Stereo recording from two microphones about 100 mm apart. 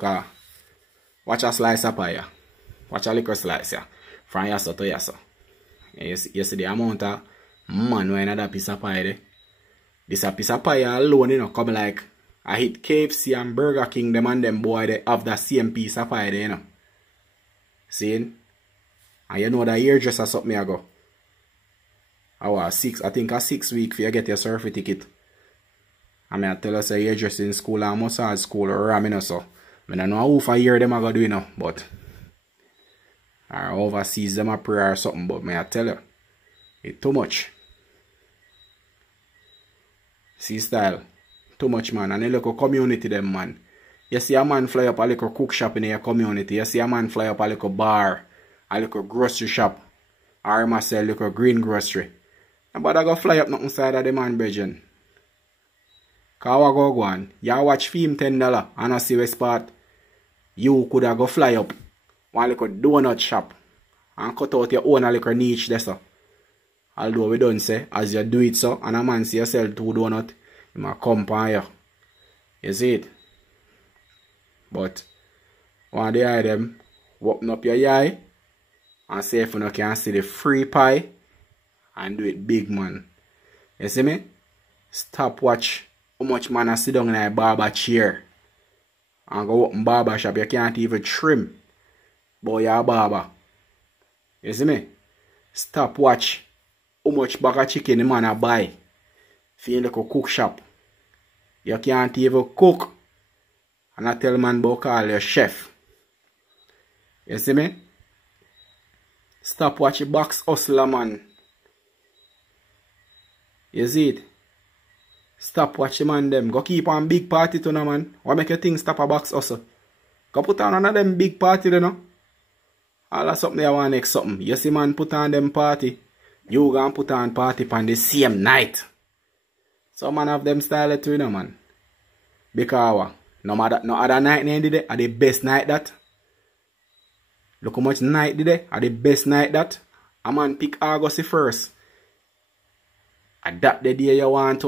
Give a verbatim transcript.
Cause watch a slice of pie. Watch a little slice yeah. From yaso to yaso. You see, you see the amount of man when another piece of pie there. This a piece of pie alone, you know, come like I hit K F C and Burger King, them and them boy they have the same piece of pie there, you know. See? And you know that hairdresser something me I go. I was six, I think a six week for you get your surfing ticket. I mean I tell us a hairdressing school and massage school or I mean so. I don't know how for year them I go do you know, but or overseas them a pray or something, but may I tell you, it's too much. See style, too much man, and a little community them man. You see a man fly up a little cook shop in your community, you see a man fly up a little bar, a little grocery shop, or he sell a little green grocery. But I go fly up nothing side of the man brethren. Cause I go go on, you watch film ten dollars and I see where spot, you could have go fly up one little donut shop and cut out your own little niche there so. Although we don't say, as you do it so, and a man see you sell two donuts, you might come by you. You see it? But one day I them open up your eye and see if you can see the free pie and do it big man. You see me? Stop watch how much man I sit down in a barber chair and go open barber shop. You can't even trim. Boy, you're a barber. You see me? Stop watch how much bag of chicken the man a buy for your little cook shop. You can't even cook. And I tell man about call your chef. You see me? Stop watch your box hustler man. You see it? Stop watch the man them. Go keep on big party to no man. What make you think stop a box hustle? Go put on another them big party you know. All of something you want next something. You see man put on them party. You gonna put on party on the same night. Some man have them style too, you know, man. Because no matter no other night they did it, are the best night that. Look how much night did it, are the best night that. A man pick August the first. And that the day you want to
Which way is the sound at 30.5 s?
30° right (ahead or behind).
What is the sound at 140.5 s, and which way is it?
Speech, 15° right (ahead or behind).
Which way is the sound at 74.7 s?
10° right (ahead or behind).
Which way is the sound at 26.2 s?
15° right (ahead or behind).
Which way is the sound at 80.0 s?
5° right (ahead or behind).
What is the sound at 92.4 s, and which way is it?
Speech, 15° right (ahead or behind).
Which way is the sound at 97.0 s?
5° right (ahead or behind).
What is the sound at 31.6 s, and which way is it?
Speech, 20° right (ahead or behind).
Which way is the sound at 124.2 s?
5° right (ahead or behind).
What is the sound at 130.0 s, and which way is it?
Speech, 10° right (ahead or behind).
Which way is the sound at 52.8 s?
15° right (ahead or behind).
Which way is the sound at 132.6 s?
15° right (ahead or behind).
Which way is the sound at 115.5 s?
15° right (ahead or behind).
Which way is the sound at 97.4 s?
10° right (ahead or behind).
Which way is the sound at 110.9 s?
Centre (ahead or behind).